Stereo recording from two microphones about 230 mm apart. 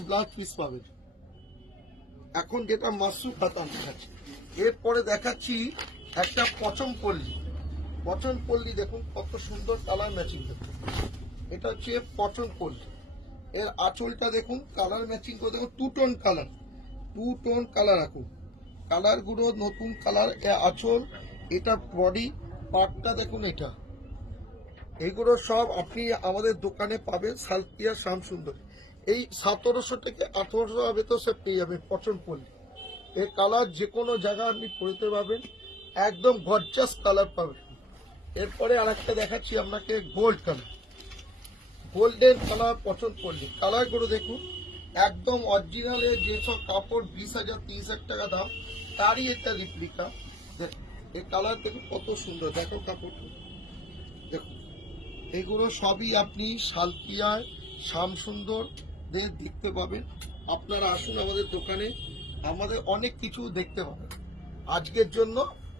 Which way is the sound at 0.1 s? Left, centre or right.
Left.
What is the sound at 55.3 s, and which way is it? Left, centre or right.
A man's voice, left.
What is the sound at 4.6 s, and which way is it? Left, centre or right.
Speech, centre.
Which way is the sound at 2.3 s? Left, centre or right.
Left.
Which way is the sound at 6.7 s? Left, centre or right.
Centre.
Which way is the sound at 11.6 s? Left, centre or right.
Left.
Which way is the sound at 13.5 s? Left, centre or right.
Left.